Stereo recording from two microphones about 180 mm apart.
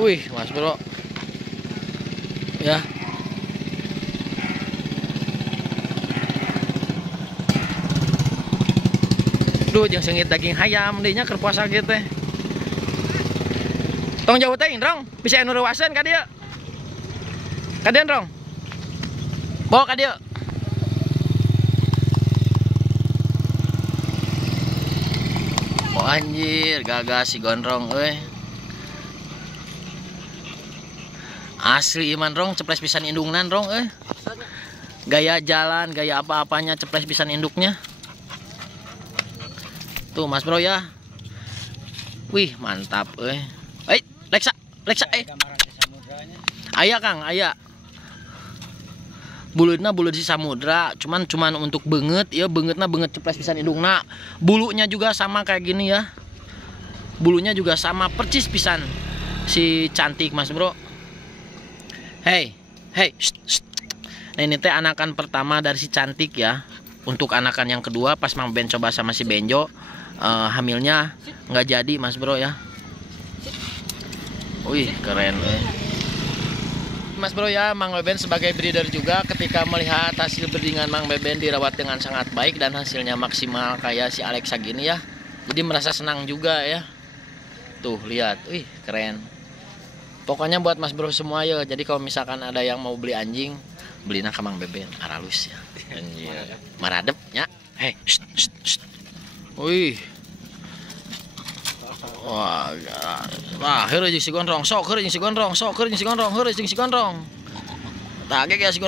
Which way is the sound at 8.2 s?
25° left (ahead or behind).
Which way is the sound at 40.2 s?
5° right (ahead or behind).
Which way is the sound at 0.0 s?
Centre (ahead or behind).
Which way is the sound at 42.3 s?
5° left (ahead or behind).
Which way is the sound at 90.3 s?
Centre (ahead or behind).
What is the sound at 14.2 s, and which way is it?
Speech, 5° right (ahead or behind).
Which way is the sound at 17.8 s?
5° right (ahead or behind).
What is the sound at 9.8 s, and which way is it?
Speech, 5° right (ahead or behind).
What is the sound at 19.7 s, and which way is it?
Speech, centre (ahead or behind).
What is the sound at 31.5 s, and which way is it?
Speech, centre (ahead or behind).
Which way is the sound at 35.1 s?
5° right (ahead or behind).